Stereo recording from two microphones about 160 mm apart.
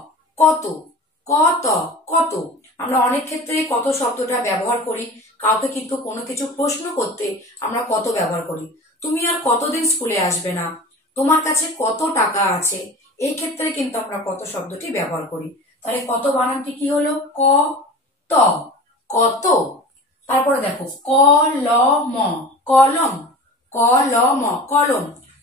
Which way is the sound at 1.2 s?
20° left (ahead or behind).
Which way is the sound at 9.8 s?
15° left (ahead or behind).